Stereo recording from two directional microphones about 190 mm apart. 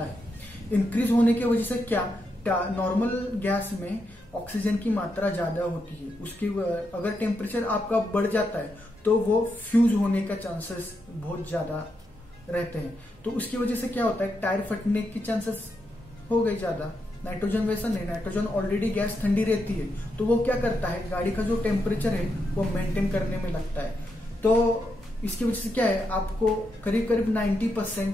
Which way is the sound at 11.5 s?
5° left (ahead or behind).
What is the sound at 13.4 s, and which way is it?
Speech, 10° left (ahead or behind).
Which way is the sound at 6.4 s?
10° left (ahead or behind).